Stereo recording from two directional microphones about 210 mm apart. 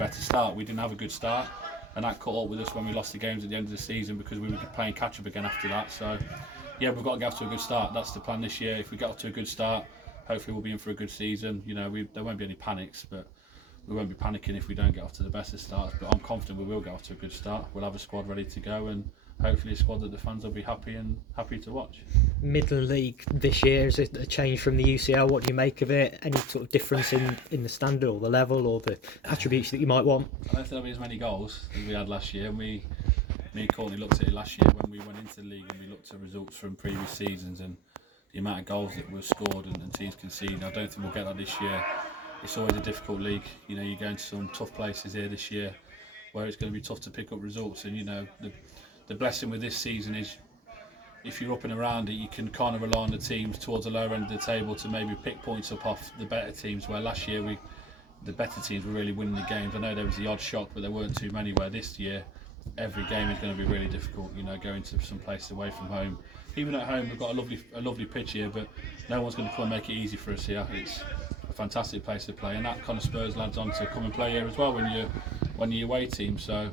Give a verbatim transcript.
better start. We didn't have a good start, and that caught up with us when we lost the games at the end of the season because we were playing catch up again after that. So yeah, we've got to get off to a good start. That's the plan this year. If we get off to a good start, hopefully we'll be in for a good season. You know, we, there won't be any panics, but we won't be panicking if we don't get off to the best of starts. But I'm confident we will get off to a good start. We'll have a squad ready to go, and hopefully a squad that the fans will be happy and happy to watch. Midland League this year is a change from the U C L. What do you make of it? Any sort of difference in, in the standard or the level or the attributes that you might want? I don't think there'll be as many goals as we had last year. And we, me and Courtney looked at it last year when we went into the league, and we looked at results from previous seasons and the amount of goals that were scored and, and teams conceded. I don't think we'll get that this year. It's always a difficult league. You know, you're going to some tough places here this year where it's going to be tough to pick up results. And you know, the The blessing with this season is if you're up and around it, you can kind of rely on the teams towards the lower end of the table to maybe pick points up off the better teams, where last year we, the better teams were really winning the games. I know there was the odd shock, but there weren't too many, where this year every game is going to be really difficult. You know, going to some place away from home. Even at home, we've got a lovely a lovely pitch here, but no one's going to come and make it easy for us here. It's a fantastic place to play, and that kind of spurs lads on to come and play here as well when you're when you're away team. So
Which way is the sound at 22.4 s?
50° left (ahead or behind).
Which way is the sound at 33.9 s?
5° right (ahead or behind).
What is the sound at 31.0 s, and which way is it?
Speech, 5° right (ahead or behind).